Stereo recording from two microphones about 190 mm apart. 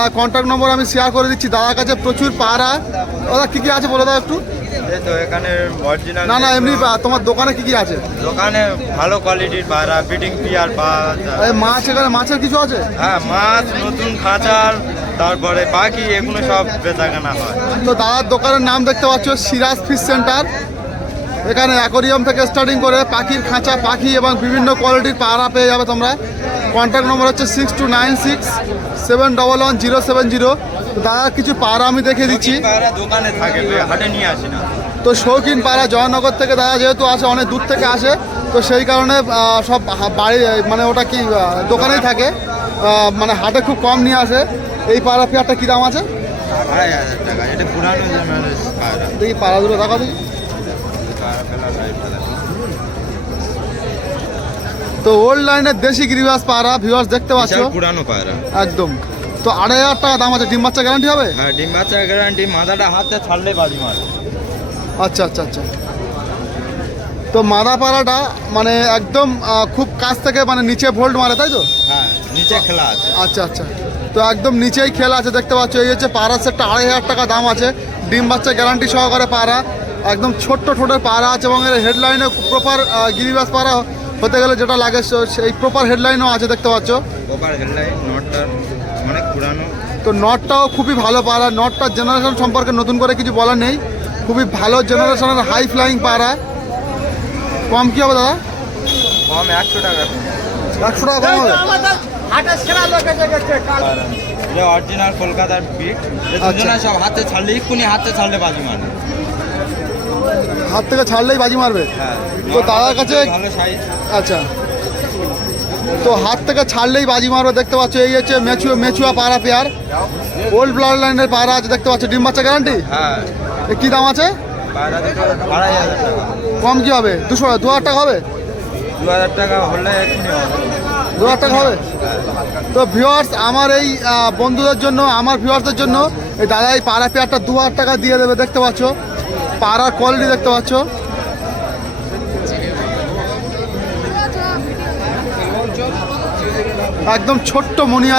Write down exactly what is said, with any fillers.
Contact number আমি share করে দিচ্ছি। দাদার কাছে প্রচুর পায়রা। দাদা কী কী আছে বলে দাও একটু। তো এখানে অরিজিনাল না না এমনি তোমার দোকানে কি কি আছে? দোকানে ভালো কোয়ালিটির পায়রা, ব্রিডিং পেয়ার পাওয়া যায়। মাছ এখানে মাছের কিছু আছে? হ্যাঁ, মাছ, নতুন খাঁচার, তারপরে বাকি এগুলো সব বেচাকেনা হয়। তো দাদার দোকানের নাম দেখতে পাচ্ছ সিরাজ ফিশ সেন্টার। এখানে অ্যাকোরিয়াম থেকে স্টার্টিং করে পাখির খাঁচা, পাখি এবং বিভিন্ন কোয়ালিটির পায়রা পেয়ে যাবে তোমরা। কন্ট্যাক্ট নম্বর হচ্ছে six two nine six seven double one zero seven zero. দাদা কিছু পায়রা আমি দেখে দিচ্ছি। দোকানে থাকে, হাটে নিয়ে আসি না। তো শৌখিন পায়রা জয়নগর থেকে দাদা যেহেতু আসে, অনেক দূর থেকে আসে, তো সেই কারণে সব বাড়ি মানে ওটা কি দোকানেই থাকে, মানে হাটে খুব কম নিয়ে আসে। এই পায়রা পেয়ারটা কী দাম আছে? দেখি পায়রাগুলো দেখা দেখি। তো ওল্ড লাইনের দেশি গিরিবাস পায়রা ভিউয়ার্স দেখতে পাচ্ছ, পুরানো পায়রা একদম। তো আড়াই হাজার টাকা দাম আছে। ডিম বাচ্চা গ্যারান্টি হবে? হ্যাঁ, ডিম বাচ্চা গ্যারান্টি। মাদাটা হাতে ছাড়লে বাজি মারে। আচ্ছা আচ্ছা আচ্ছা। তো মাদা পায়রাটা মানে একদম খুব কাছ থেকে মানে নিচে ভোল্ট মারে, তাই তো? হ্যাঁ, নিচে খেলা আছে। আচ্ছা আচ্ছা। তো একদম নিচেই খেলা আছে দেখতে পাচ্ছ। এই হচ্ছে পায়রা সেটটা, আড়াই হাজার টাকা দাম আছে। ডিম বাচ্চা গ্যারান্টি সহকারে পায়রা, একদম ছোট্ট ছোটের পায়রা আছে এবং এর হেডলাইনে প্রপার গিরিবাস পায়রা হতে গেলে যেটা লাগে সেই প্রপার হেডলাইনও আছে দেখতে পাচ্ছ। প্রপার হেডলাইন, নটটা অনেক পুরানো। তো নটটাও খুবই ভালো পায়রা। নটটার জেনারেশন সম্পর্কে নতুন করে কিছু বলার নেই, খুবই ভালো জেনারেশনের হাই ফ্লাইং পায়রা। কম কি হবে দাদা? কম একশো টাকা। একশো টাকা কম হবে? অরিজিনাল কলকাতার বিট। সব হাতে ছাড়লে এক্ষুনি হাতে ছাড়লে বাজি মারবে। হাত থেকে ছাড়লেই বাজি মারবে? হ্যাঁ। তো দাদার কাছে আচ্ছা, তো হাত থেকে ছাড়লেই বাজি মারবে দেখতে পাচ্ছ। এই হচ্ছে মেচুয়া মেচুয়া পায়রা পেয়ার, ওল্ড ব্লাড লাইনের পায়রা আছে দেখতে পাচ্ছ। ডিম বাচ্চা গ্যারান্টি? হ্যাঁ। কি দাম আছে? কম কি হবে? দুশো দু হাজার টাকা হবে? দু হাজার টাকা হলে দু হাজার টাকা হবে। তো ভিউয়ার্স, আমার এই বন্ধুদের জন্য, আমার ভিউয়ার্সদের জন্য এই দাদা এই পায়রা পেয়ারটা দু হাজার টাকা দিয়ে দেবে দেখতে পাচ্ছ। পায়রার কোয়ালিটি দেখতে পাচ্ছ। একদম ছোট্ট মনিয়া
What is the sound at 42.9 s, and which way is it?
Speech, centre (ahead or behind).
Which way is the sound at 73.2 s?
Centre (ahead or behind).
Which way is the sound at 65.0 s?
Centre (ahead or behind).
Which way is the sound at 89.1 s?
55° left (ahead or behind).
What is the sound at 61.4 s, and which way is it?
Speech, 70° left (ahead or behind).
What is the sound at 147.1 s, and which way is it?
Speech, 5° left (ahead or behind).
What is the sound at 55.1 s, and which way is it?
Speech, centre (ahead or behind).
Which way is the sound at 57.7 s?
70° left (ahead or behind).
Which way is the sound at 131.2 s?
10° left (ahead or behind).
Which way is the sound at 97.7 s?
Centre (ahead or behind).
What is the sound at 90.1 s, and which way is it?
Speech, 5° left (ahead or behind).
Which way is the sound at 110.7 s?
10° left (ahead or behind).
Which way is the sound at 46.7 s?
70° left (ahead or behind).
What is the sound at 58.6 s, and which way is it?
Speech, centre (ahead or behind).